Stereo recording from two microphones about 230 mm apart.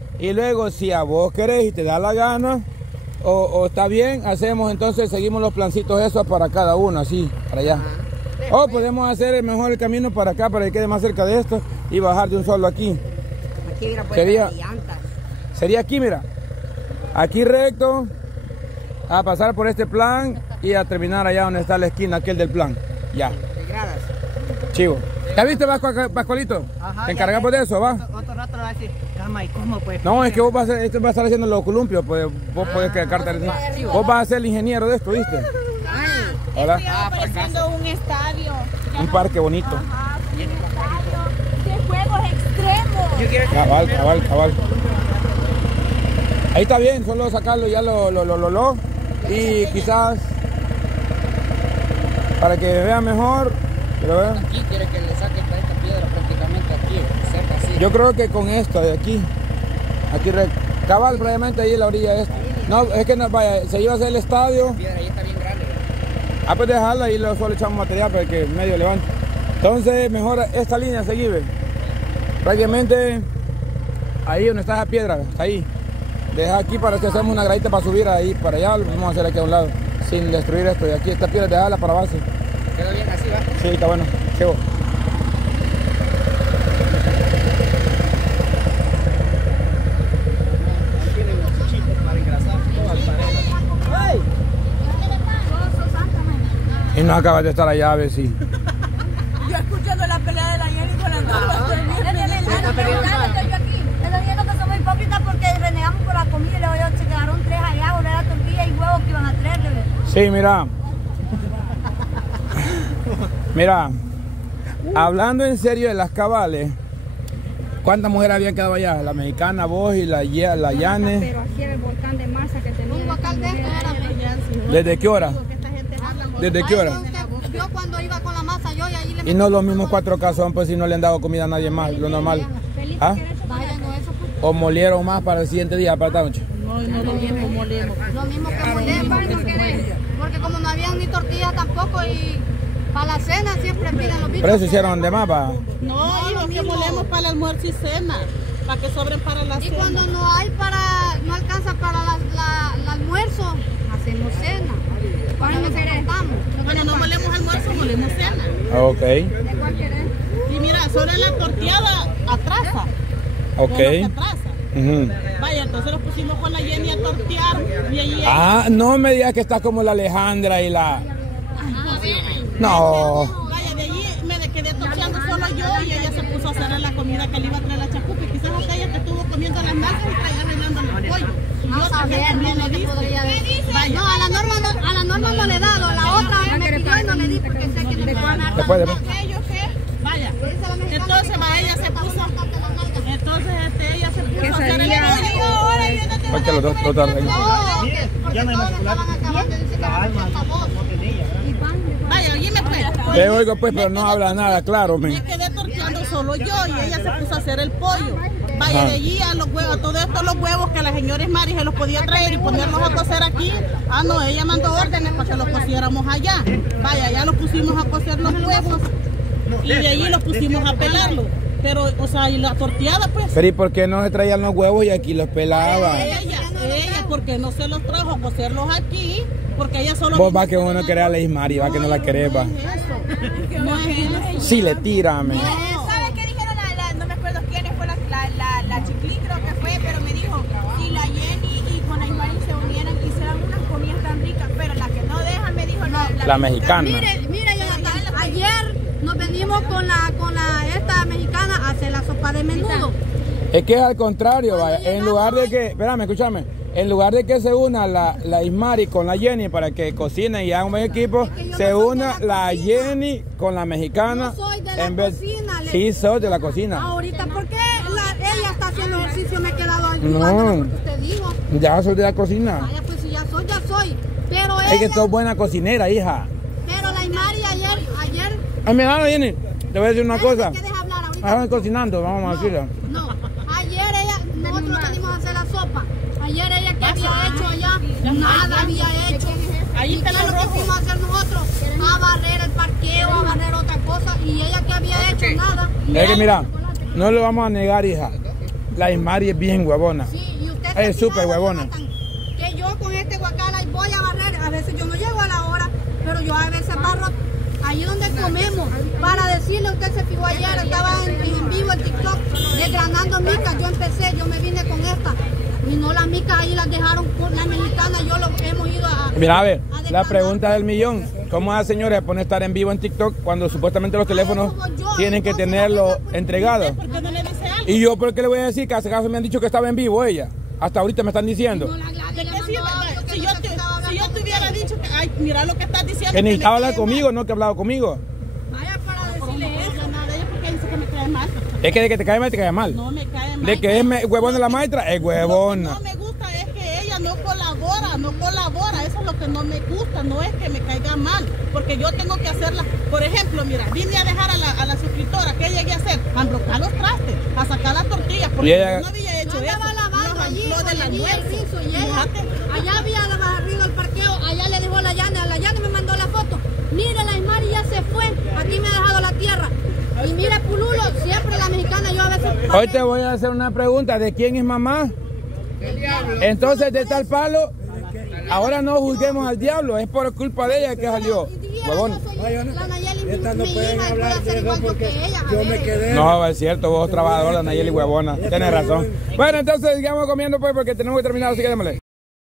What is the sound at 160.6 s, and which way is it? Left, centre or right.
Speech, right.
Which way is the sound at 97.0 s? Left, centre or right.
Centre.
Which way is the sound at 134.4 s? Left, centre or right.
Right.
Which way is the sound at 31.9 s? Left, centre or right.
Centre.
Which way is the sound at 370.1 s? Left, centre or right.
Centre.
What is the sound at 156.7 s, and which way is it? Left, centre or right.
Speech, right.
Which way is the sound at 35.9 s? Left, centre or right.
Right.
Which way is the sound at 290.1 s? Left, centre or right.
Centre.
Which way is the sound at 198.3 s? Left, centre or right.
Left.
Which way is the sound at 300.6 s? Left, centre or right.
Centre.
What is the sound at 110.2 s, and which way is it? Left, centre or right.
Speech, centre.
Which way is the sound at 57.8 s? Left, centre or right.
Right.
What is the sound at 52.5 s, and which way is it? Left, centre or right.
Speech, centre.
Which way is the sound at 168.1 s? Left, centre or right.
Right.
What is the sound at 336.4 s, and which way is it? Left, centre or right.
Speech, centre.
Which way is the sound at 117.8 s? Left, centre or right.
Right.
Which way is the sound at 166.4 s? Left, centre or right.
Right.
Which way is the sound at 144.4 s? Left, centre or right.
Centre.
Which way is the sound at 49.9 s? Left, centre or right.
Centre.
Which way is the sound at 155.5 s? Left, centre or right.
Left.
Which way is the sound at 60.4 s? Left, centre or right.
Right.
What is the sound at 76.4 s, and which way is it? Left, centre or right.
Speech, centre.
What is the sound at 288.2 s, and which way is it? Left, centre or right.
Speech, centre.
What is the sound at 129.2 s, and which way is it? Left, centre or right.
Speech, centre.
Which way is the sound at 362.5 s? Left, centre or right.
Centre.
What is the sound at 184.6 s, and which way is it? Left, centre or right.
Vehicle, centre.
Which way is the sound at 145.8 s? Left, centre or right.
Right.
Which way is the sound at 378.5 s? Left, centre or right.
Centre.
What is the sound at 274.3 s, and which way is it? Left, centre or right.
Speech, centre.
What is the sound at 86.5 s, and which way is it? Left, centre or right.
Vehicle, right.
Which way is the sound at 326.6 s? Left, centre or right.
Right.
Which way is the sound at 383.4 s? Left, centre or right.
Centre.